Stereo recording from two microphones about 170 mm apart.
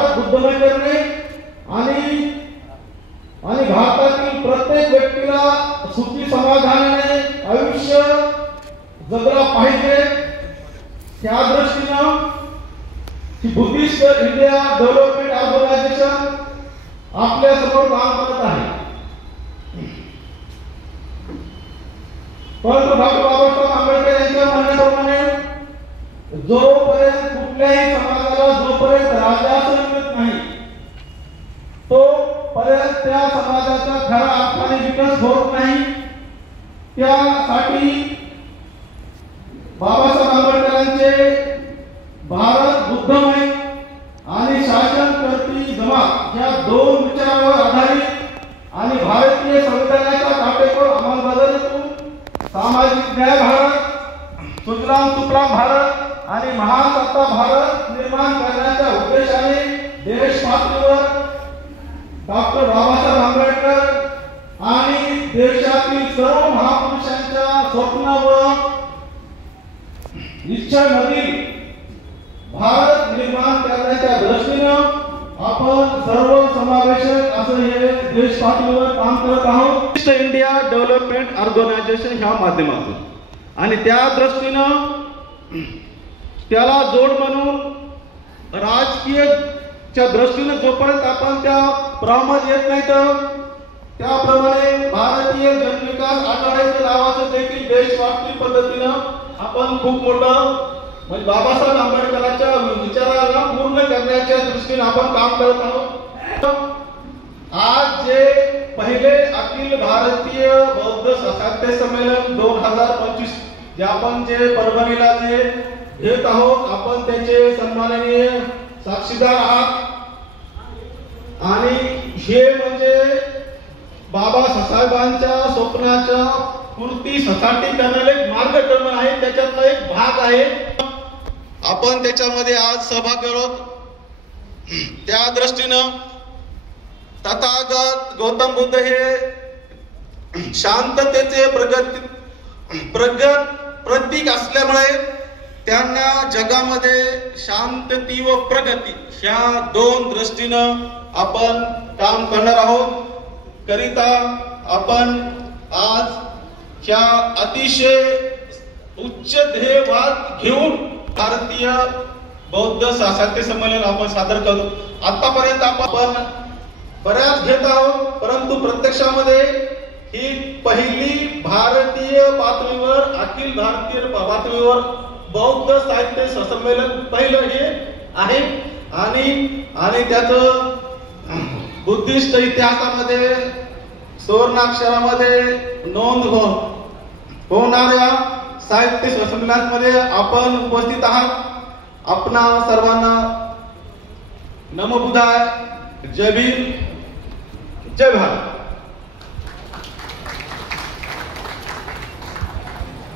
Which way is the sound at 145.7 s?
25° right (ahead or behind).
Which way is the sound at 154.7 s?
50° left (ahead or behind).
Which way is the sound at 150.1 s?
15° right (ahead or behind).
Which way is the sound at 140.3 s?
5° right (ahead or behind).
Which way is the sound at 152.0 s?
10° left (ahead or behind).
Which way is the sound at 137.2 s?
30° left (ahead or behind).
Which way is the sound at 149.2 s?
45° right (ahead or behind).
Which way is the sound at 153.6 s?
40° left (ahead or behind).